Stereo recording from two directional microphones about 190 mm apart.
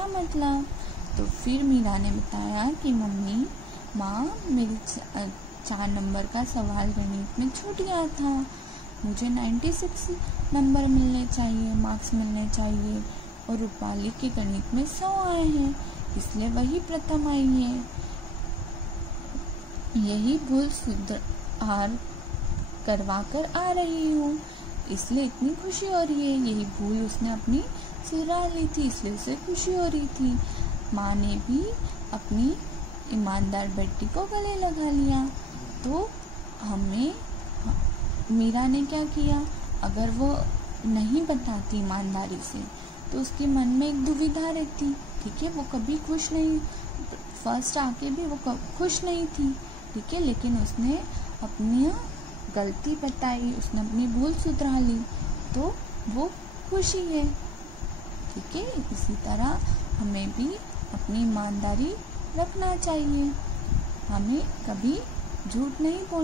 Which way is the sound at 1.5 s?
25° right (ahead or behind).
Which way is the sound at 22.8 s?
25° right (ahead or behind).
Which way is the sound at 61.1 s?
25° right (ahead or behind).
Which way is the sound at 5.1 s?
25° right (ahead or behind).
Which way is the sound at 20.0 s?
25° right (ahead or behind).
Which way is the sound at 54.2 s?
25° right (ahead or behind).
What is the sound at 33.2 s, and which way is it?
A woman's voice, 25° right (ahead or behind).